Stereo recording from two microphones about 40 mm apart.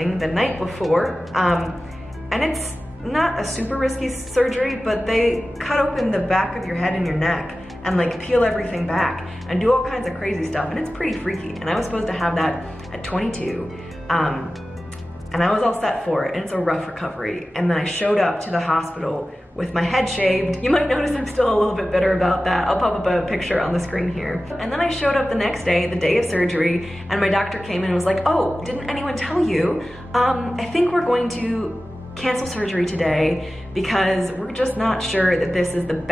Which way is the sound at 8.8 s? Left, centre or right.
Centre.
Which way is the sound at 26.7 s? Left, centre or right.
Centre.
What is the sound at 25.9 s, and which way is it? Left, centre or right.
Speech, centre.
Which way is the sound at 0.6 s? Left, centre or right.
Centre.